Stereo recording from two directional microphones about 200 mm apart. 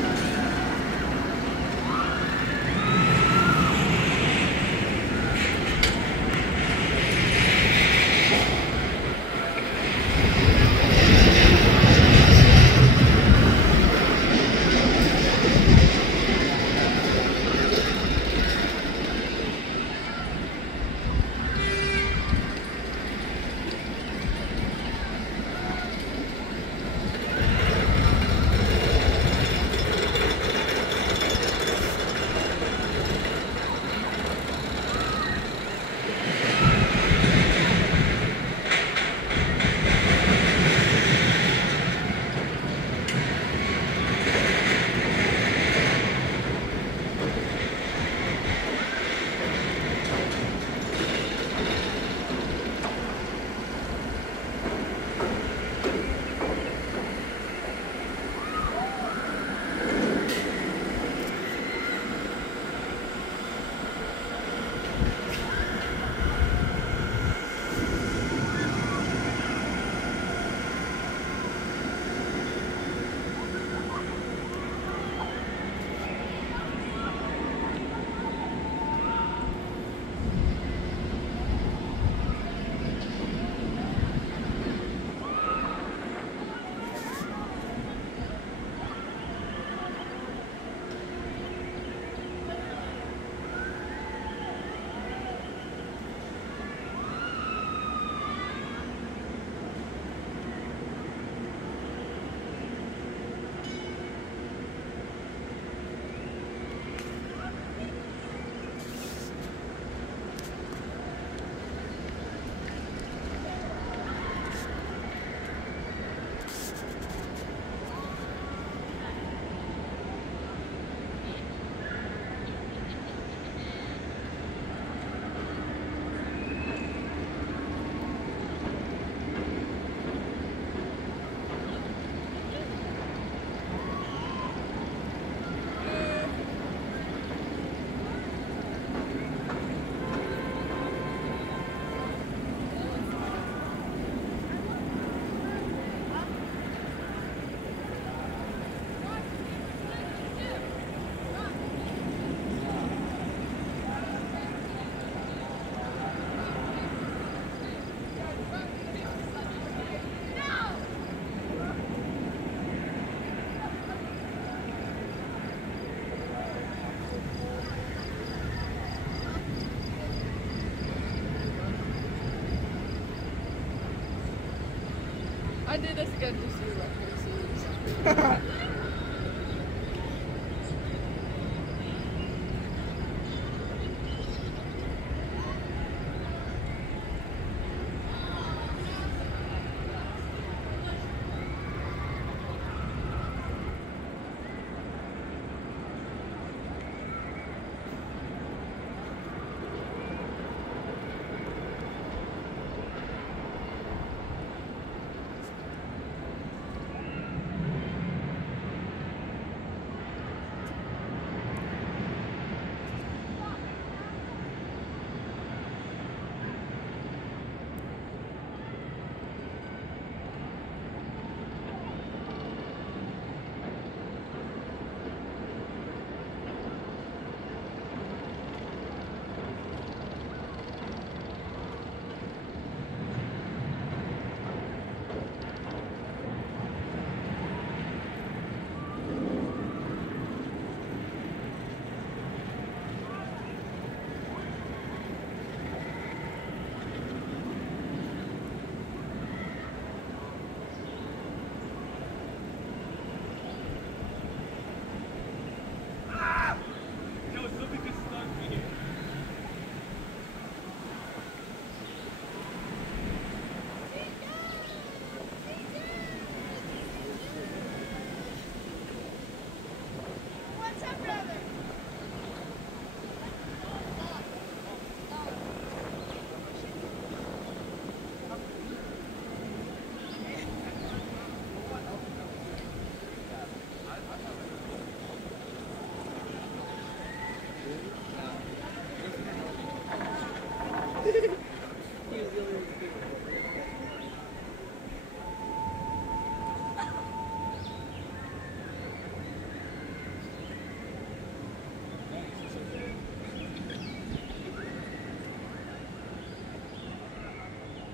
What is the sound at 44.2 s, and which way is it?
Vehicle, 55° right (ahead or behind).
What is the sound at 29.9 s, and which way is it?
Ratchet, 70° right (ahead or behind).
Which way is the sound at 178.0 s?
35° right (ahead or behind).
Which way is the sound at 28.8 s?
65° right (ahead or behind).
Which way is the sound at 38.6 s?
60° right (ahead or behind).